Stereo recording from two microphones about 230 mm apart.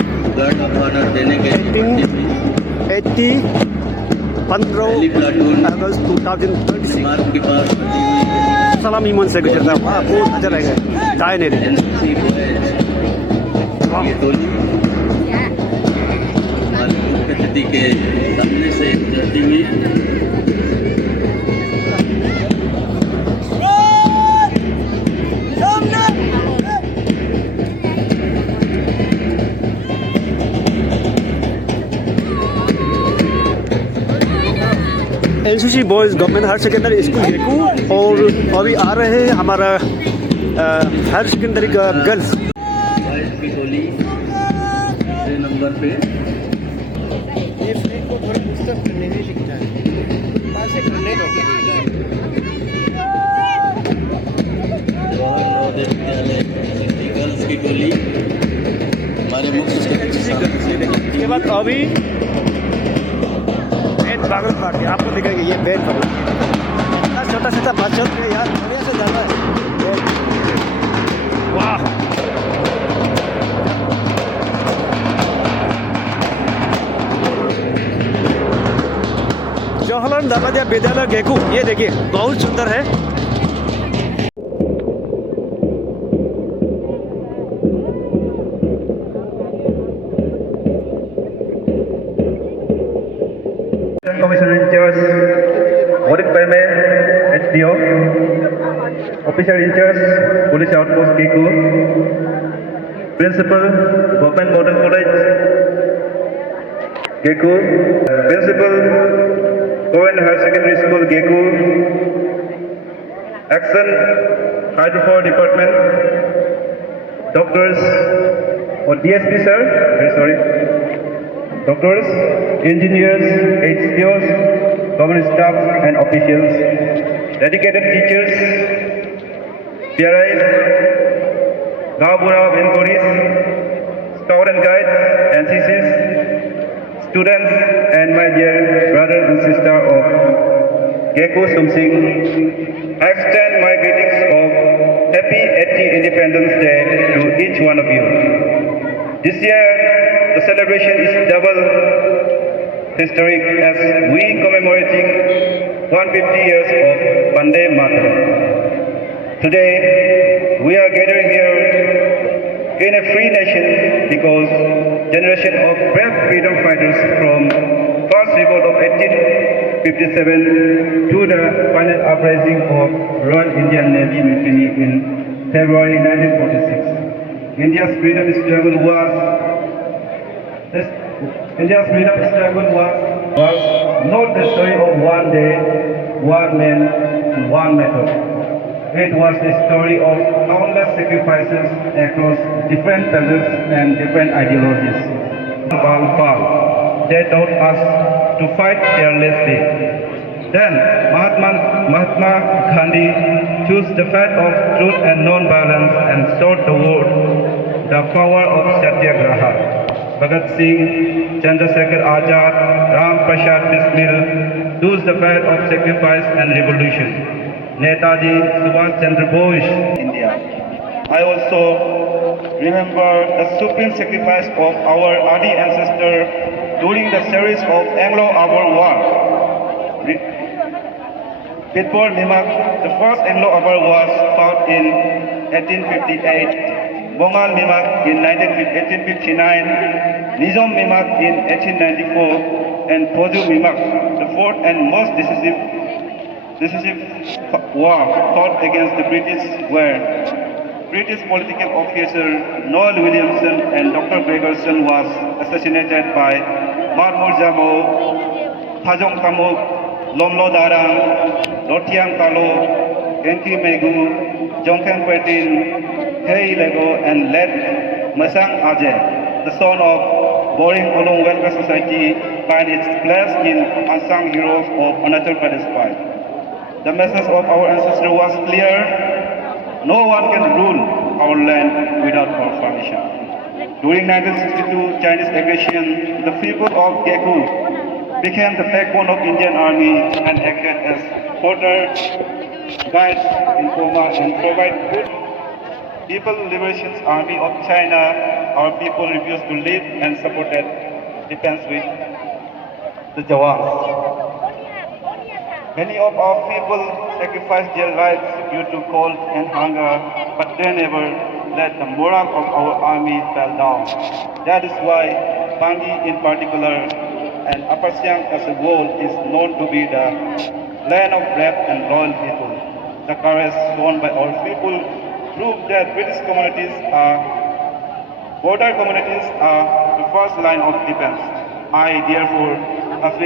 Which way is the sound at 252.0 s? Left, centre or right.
Left.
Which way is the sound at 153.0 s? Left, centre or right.
Left.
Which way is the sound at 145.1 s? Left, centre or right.
Left.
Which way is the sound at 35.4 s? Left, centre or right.
Left.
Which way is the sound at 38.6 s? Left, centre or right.
Centre.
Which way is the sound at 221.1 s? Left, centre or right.
Left.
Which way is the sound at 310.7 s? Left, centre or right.
Right.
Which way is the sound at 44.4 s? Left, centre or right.
Centre.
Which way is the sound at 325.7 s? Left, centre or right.
Left.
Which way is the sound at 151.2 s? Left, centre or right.
Left.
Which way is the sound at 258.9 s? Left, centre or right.
Left.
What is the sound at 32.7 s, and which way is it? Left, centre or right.
Music, left.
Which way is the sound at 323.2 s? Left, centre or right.
Left.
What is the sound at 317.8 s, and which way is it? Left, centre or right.
A man's voice, left.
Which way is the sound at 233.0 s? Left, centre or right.
Left.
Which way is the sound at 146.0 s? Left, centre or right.
Left.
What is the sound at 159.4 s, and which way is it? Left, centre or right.
A man's voice, left.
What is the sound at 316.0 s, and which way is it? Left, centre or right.
A man's voice, left.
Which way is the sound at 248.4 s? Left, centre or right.
Left.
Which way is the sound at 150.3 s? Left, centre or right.
Left.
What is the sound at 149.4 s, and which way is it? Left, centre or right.
A man's voice, left.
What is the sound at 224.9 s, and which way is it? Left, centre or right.
A man's voice, left.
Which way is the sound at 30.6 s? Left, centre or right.
Left.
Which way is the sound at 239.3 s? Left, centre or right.
Left.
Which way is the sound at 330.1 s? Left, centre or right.
Left.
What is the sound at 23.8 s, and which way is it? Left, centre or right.
Music, right.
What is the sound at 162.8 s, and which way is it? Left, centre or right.
A man's voice, left.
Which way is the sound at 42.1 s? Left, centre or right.
Left.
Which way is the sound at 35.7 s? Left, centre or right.
Centre.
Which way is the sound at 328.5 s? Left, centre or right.
Left.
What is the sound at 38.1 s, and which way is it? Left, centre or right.
Speech, left.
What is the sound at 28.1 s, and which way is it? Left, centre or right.
Music, left.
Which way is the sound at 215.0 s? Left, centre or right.
Left.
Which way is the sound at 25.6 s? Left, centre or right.
Centre.